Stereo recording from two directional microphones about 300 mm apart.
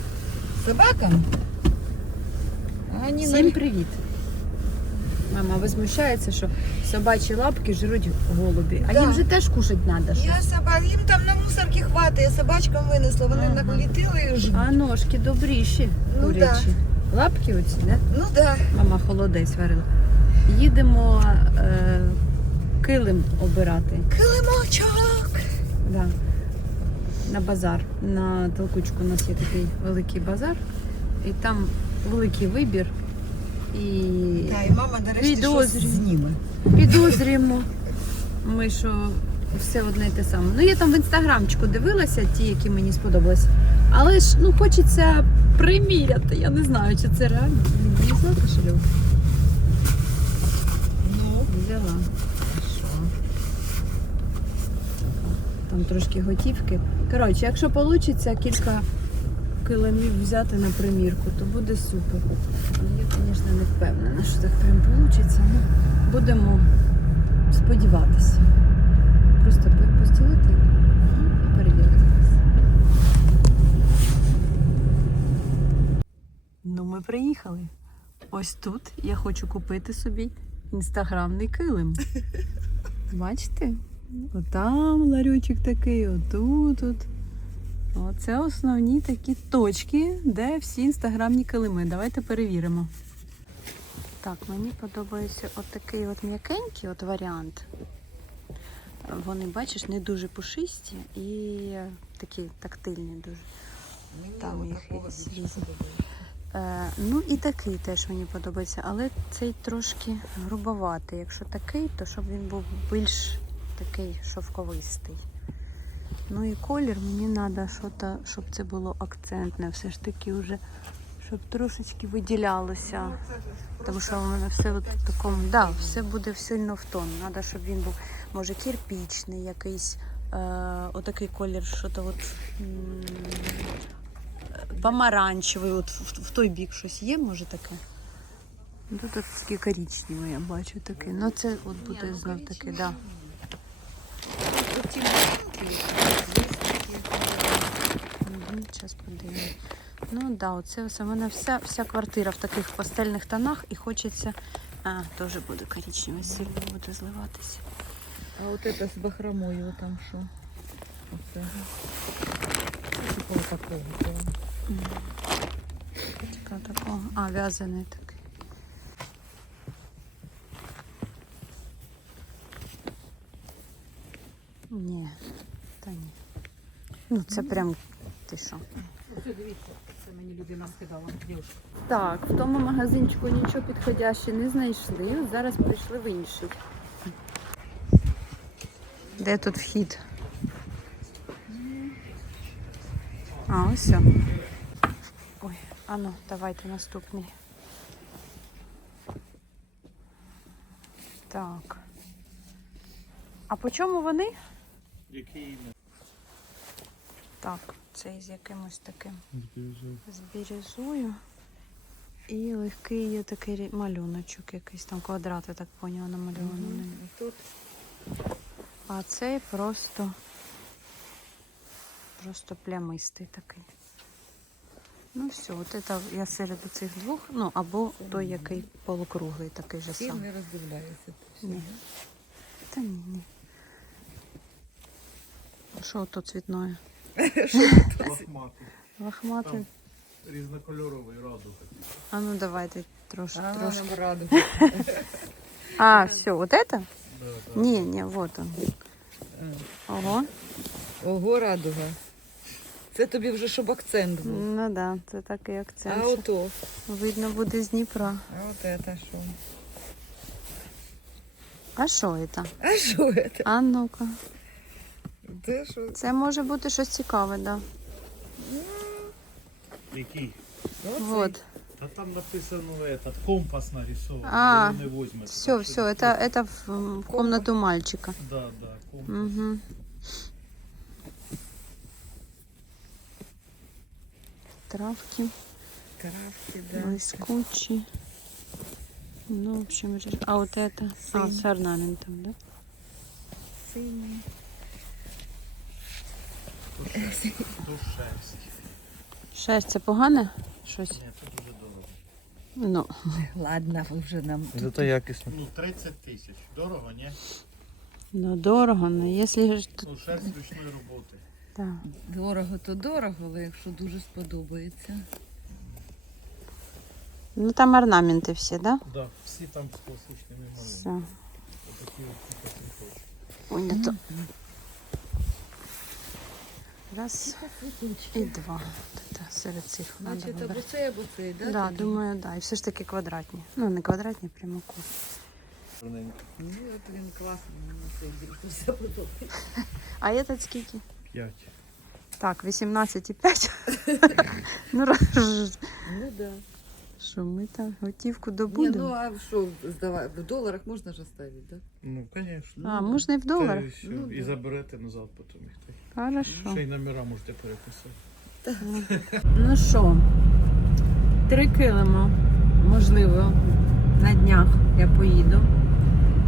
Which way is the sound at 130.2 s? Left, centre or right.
Centre.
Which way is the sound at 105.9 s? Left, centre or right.
Centre.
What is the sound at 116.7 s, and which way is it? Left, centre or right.
A woman's voice, centre.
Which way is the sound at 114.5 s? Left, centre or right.
Centre.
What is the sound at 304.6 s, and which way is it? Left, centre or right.
Speech, centre.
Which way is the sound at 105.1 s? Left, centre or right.
Centre.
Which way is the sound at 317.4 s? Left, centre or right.
Centre.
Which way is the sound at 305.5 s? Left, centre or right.
Right.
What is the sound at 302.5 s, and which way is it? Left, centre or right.
Speech, centre.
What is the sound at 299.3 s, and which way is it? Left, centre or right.
Speech, centre.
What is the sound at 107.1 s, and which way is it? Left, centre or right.
Speech, centre.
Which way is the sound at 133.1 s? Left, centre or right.
Centre.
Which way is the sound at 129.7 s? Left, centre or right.
Right.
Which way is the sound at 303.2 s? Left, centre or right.
Right.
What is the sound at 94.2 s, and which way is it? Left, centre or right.
Speech, centre.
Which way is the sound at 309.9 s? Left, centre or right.
Right.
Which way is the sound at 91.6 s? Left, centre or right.
Centre.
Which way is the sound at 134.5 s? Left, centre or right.
Centre.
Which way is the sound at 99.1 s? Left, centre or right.
Centre.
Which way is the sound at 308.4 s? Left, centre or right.
Right.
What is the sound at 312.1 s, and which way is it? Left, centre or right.
Speech, right.